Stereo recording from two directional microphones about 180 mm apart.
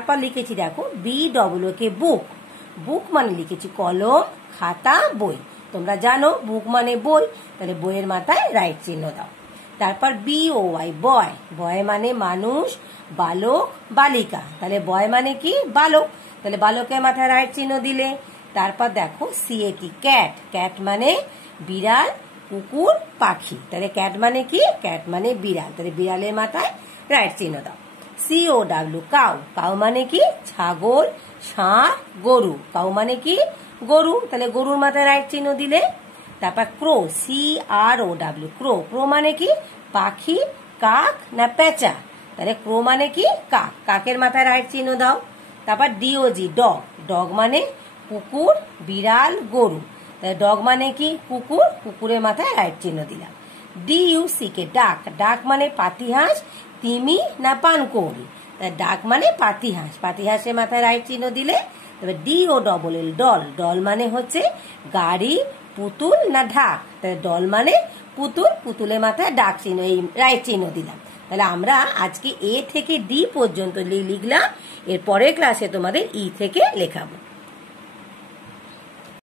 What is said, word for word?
তারপর লিখেছি দেখো বি ডব্লিউ কে বুক, বুক মানে লিখেছি কলম, খাতা, বই। তোমরা জানো বুক মানে বই, তাহলে বইয়ের মাথায় রাইট চিহ্ন দাও। তারপর বি ও ওয়াই বয়, বয় মানে মানুষ, বালক, বালিকা, তাহলে বয় মানে কি বালক, তাহলে বালকের মাথায় রাইট চিহ্ন দিলে। তারপর দেখো সি এ টি ক্যাট, ক্যাট মানে বিড়াল, কুকুর, পাখি, তাহলে ক্যাট মানে কি ক্যাট মানে বিড়াল, তাহলে বিড়ালের মাথায় রাইট চিহ্ন দাও। C O W cow, cow মানে কি ছাগল, ষাঁড়, গরু, কাউ মানে কি গরু, তাহলে গরুর মাথায় রাইট চিহ্ন দিলে। তারপর ক্রো সি আর ও ডাব্লিউ ক্রো, ক্রো মানে কি পাখি, কাক না পেঁচা, তাহলে ক্রো মানে কি কাক, কাকের মাথায় রাইট চিহ্ন দাও। তারপর ডিওজি ডগ, ডগ মানে কুকুর, বিড়াল, গরু, তাহলে ডগ মানে কি কুকুর, কুকুরের মাথায় রাইট চিহ্ন দিলাম। ডি ইউ সি কে ডাক, ডাক মানে পাতিহাঁস, তিমি না পানকৌড়ি, তাই ডাক মানে পাতিহাঁস, পাতিহাঁসের মাথায় রাইট চিহ্ন দিলে। তবে ডি ও ডবল এল ডল, ডল মানে হচ্ছে গাড়ি, পুতুল না ঢাক, তাই ডল মানে পুতুল, পুতুলের মাথায় ডাক চিহ্ন এই রাইট চিহ্ন দিলাম। তাহলে আমরা আজকে এ থেকে ডি পর্যন্ত লিখলাম, এর পরের ক্লাসে তোমাদের ই থেকে লেখাবো।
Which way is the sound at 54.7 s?
15° right (ahead or behind).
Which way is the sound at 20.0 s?
15° right (ahead or behind).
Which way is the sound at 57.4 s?
15° right (ahead or behind).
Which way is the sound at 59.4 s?
20° right (ahead or behind).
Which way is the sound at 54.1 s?
55° right (ahead or behind).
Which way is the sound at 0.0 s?
15° right (ahead or behind).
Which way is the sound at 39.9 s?
15° right (ahead or behind).